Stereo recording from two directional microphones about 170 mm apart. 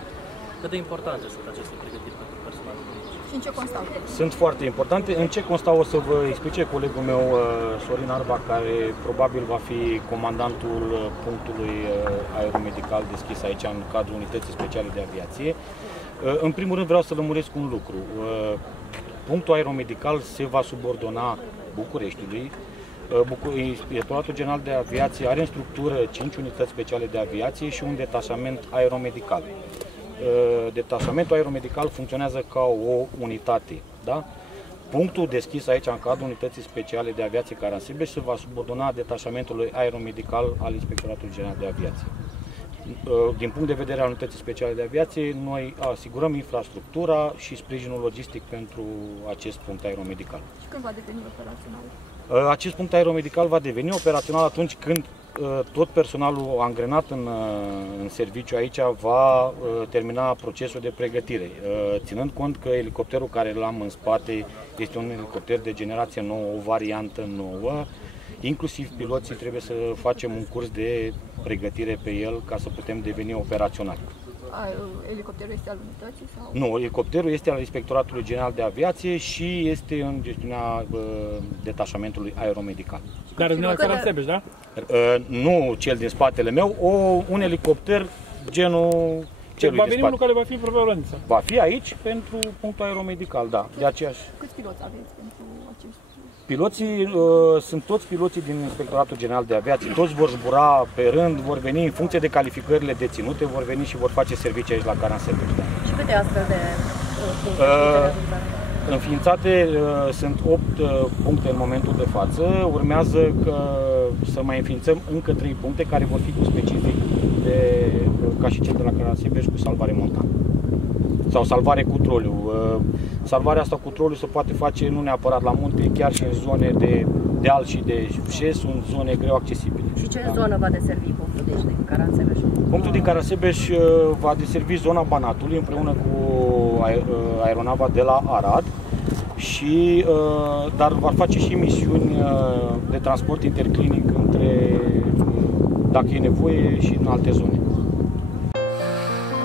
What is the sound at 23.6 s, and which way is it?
Speech, centre (ahead or behind).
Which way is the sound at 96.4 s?
15° right (ahead or behind).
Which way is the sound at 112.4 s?
Centre (ahead or behind).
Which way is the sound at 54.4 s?
Centre (ahead or behind).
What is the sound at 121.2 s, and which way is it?
Speech, centre (ahead or behind).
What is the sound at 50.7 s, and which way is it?
Speech, 20° right (ahead or behind).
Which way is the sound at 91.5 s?
15° right (ahead or behind).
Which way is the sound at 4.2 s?
Centre (ahead or behind).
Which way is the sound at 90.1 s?
35° right (ahead or behind).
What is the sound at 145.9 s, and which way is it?
Speech, centre (ahead or behind).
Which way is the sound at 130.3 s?
10° right (ahead or behind).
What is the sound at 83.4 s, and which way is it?
Speech, 35° right (ahead or behind).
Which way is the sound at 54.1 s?
25° right (ahead or behind).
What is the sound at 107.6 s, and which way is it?
Speech, centre (ahead or behind).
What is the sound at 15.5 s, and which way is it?
Speech, centre (ahead or behind).